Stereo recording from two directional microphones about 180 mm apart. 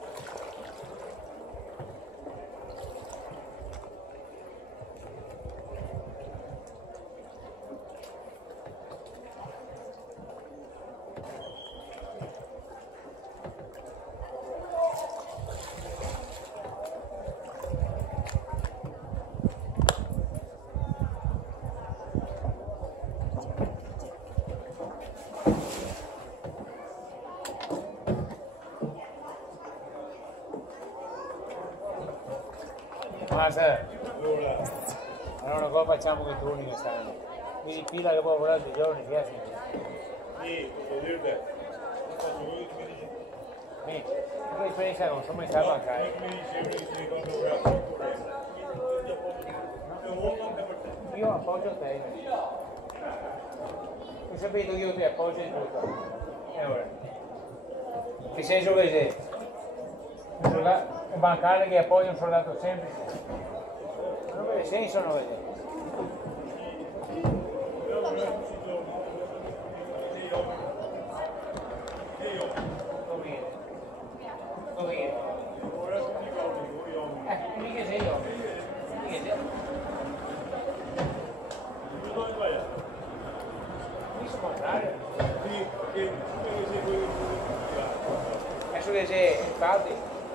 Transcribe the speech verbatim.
Masa, ahora no facciamo che tu ne stanno. Mi ripila che poi volare di giorni che sì. Sì, posso dirti. Mi, che esperienza non sono mai stato a casa. Io appoggio te. Ho sapete io ti appoggio in tutto. E ora. Che senso vede? Un bancale che appoggia un soldato semplice. Non vede senso, non vede. Conviene. Conviene. Eh, mica sei io. Mica sei. Mica contrario. Adesso che sei infatti.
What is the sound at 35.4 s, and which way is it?
A man's voice, 20° left (ahead or behind).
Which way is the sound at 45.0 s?
10° left (ahead or behind).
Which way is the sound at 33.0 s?
20° left (ahead or behind).